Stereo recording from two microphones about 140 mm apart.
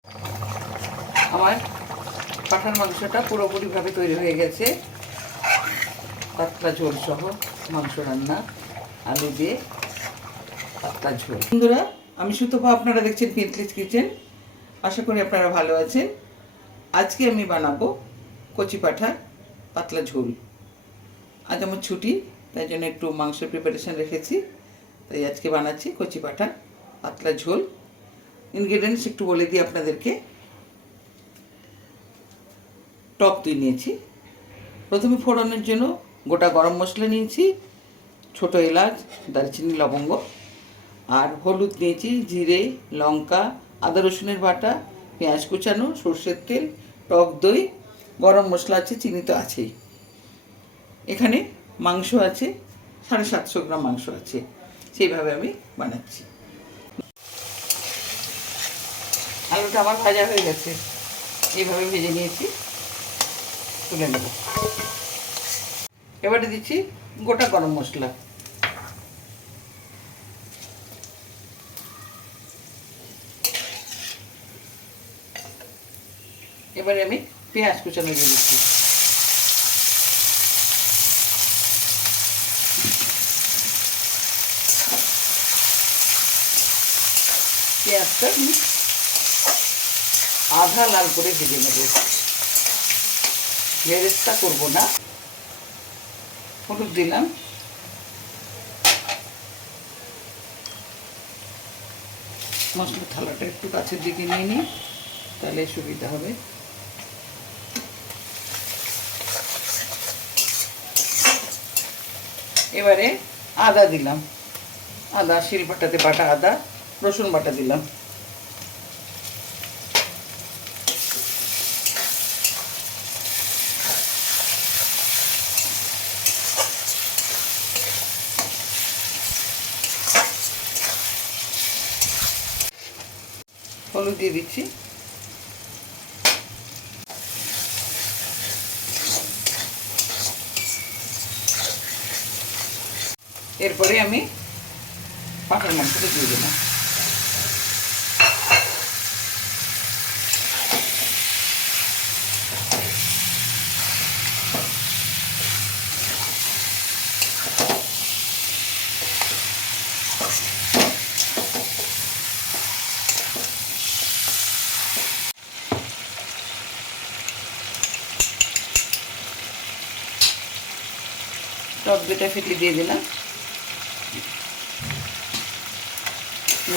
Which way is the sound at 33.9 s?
45° left (ahead or behind).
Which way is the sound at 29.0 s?
40° left (ahead or behind).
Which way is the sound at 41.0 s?
55° left (ahead or behind).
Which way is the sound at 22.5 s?
55° left (ahead or behind).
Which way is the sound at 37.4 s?
55° left (ahead or behind).